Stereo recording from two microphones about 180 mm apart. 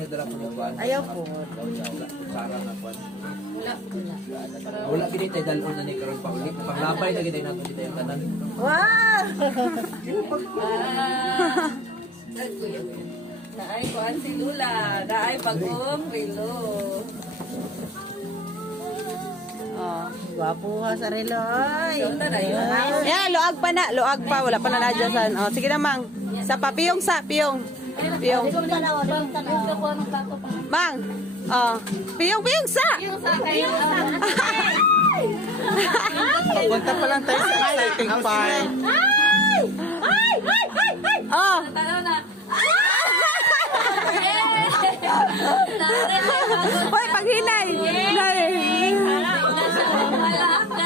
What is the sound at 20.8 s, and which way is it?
Speech, 20° right (ahead or behind).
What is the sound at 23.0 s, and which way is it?
Speech, centre (ahead or behind).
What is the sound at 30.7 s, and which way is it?
Speech, 5° left (ahead or behind).